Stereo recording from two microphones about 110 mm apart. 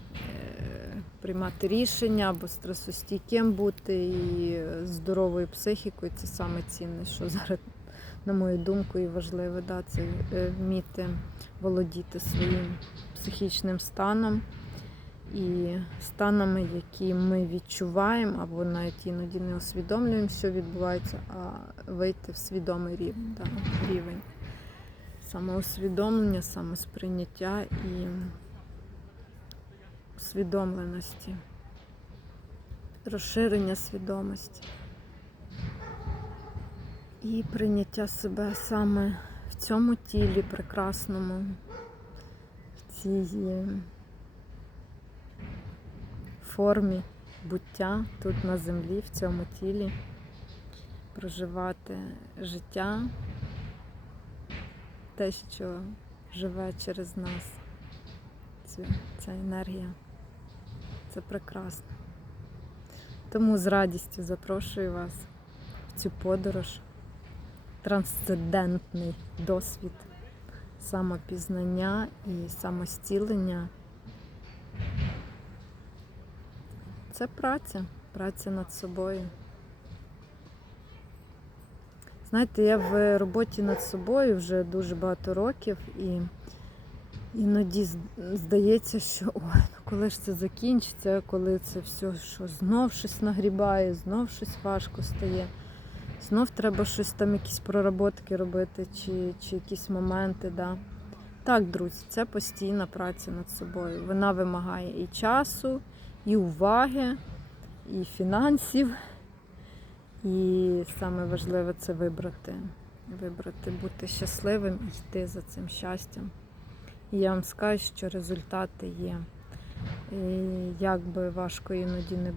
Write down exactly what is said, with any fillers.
приймати рішення або стресостійким бути і здоровою психікою. Це саме цінне, що зараз, на мою думку, і важливе, да, це вміти володіти своїм психічним станом і станами, які ми відчуваємо, або навіть іноді не усвідомлюємо, що відбувається, а вийти в свідомий рівень, да, рівень самоусвідомлення, самосприйняття і усвідомленості, розширення свідомості і прийняття себе саме в цьому тілі прекрасному, в цій формі буття тут на землі, в цьому тілі, проживати життя, те, що живе через нас, ця, ця енергія. Це прекрасно. Тому з радістю запрошую вас в цю подорож, трансцендентний досвід самопізнання і самостілення. Це праця, праця над собою. Знаєте, я в роботі над собою вже дуже багато років, і іноді здається, що ой, ну коли ж це закінчиться, коли це все, що знов щось нагрібає, знов щось важко стає, знов треба щось там, якісь проработки робити, чи, чи якісь моменти, да. Так, друзі, це постійна праця над собою. Вона вимагає і часу, і уваги, і фінансів. І саме важливе це вибрати. Вибрати, бути щасливим і йти за цим щастям. І я вам скажу, що результати є. І як би важко іноді не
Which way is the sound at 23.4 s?
35° left (ahead or behind).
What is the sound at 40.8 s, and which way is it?
Speech, 25° left (ahead or behind).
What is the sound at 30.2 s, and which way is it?
Speech, 20° left (ahead or behind).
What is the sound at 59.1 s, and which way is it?
Speech, 20° left (ahead or behind).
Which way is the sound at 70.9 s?
25° left (ahead or behind).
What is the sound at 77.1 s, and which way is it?
A woman's voice, 25° left (ahead or behind).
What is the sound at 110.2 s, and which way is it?
Speech, 20° left (ahead or behind).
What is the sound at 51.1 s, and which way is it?
Speech, 15° left (ahead or behind).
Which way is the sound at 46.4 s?
20° left (ahead or behind).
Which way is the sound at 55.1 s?
20° left (ahead or behind).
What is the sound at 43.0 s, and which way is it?
Speech, 25° left (ahead or behind).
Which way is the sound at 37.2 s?
20° left (ahead or behind).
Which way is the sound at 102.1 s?
20° left (ahead or behind).